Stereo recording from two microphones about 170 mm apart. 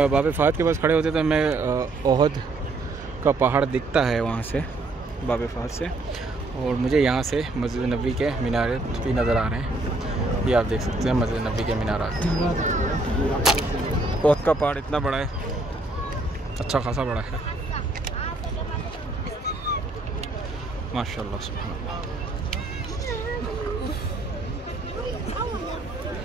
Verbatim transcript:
बाबे फ़हद के पास खड़े होते तो मैं ओहद का पहाड़ दिखता है वहाँ से, बाबे फ़हद से, और मुझे यहाँ से मस्जिद नबी के मीनारात भी नज़र आ रहे हैं। ये आप देख सकते हैं मस्जिद नबी के मीनारात। ओहद का पहाड़ इतना बड़ा है, अच्छा खासा बड़ा है माशाल्लाह सुभान अल्लाह।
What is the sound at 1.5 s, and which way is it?
Speech, 15° right (ahead or behind).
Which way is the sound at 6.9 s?
Centre (ahead or behind).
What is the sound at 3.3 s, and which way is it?
Speech, 10° right (ahead or behind).